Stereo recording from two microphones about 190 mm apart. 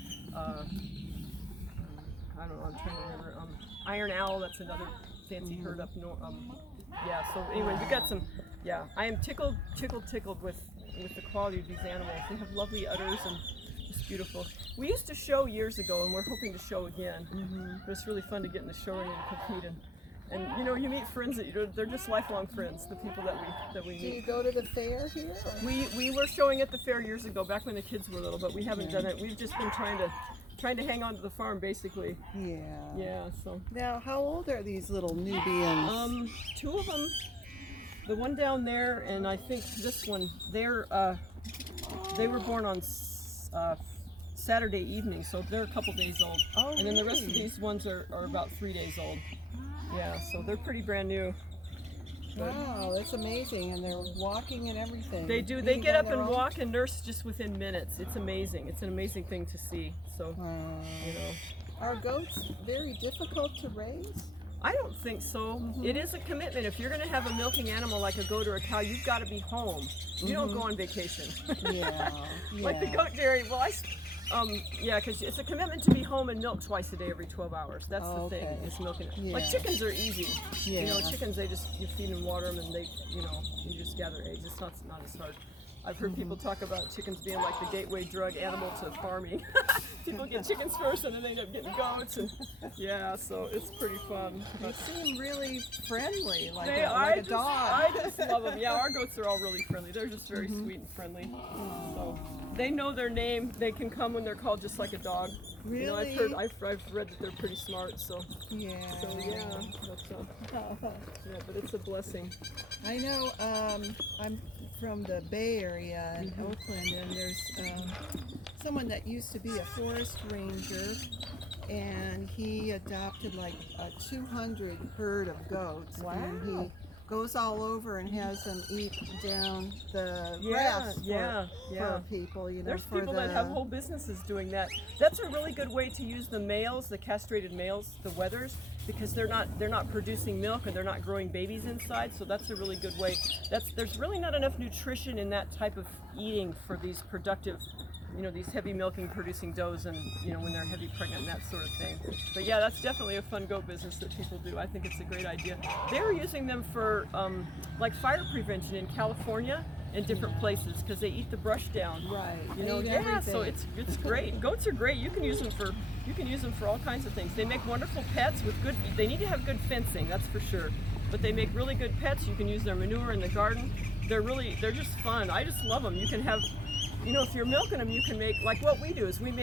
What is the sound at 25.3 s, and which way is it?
Speech, 55° left (ahead or behind).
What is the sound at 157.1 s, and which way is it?
Speech, 5° right (ahead or behind).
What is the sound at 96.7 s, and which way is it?
Speech, 10° right (ahead or behind).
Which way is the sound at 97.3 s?
15° left (ahead or behind).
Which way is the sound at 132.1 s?
20° left (ahead or behind).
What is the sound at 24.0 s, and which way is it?
Speech, 25° left (ahead or behind).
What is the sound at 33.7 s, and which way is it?
Speech, 10° left (ahead or behind).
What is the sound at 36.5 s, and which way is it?
Speech, 35° right (ahead or behind).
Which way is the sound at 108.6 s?
50° left (ahead or behind).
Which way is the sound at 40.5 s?
15° right (ahead or behind).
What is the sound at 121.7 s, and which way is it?
Speech, 45° left (ahead or behind).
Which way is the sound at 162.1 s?
25° left (ahead or behind).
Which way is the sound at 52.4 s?
30° left (ahead or behind).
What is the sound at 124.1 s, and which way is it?
Speech, 25° left (ahead or behind).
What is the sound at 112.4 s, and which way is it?
Speech, 60° left (ahead or behind).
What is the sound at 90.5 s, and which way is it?
A woman's voice, 20° right (ahead or behind).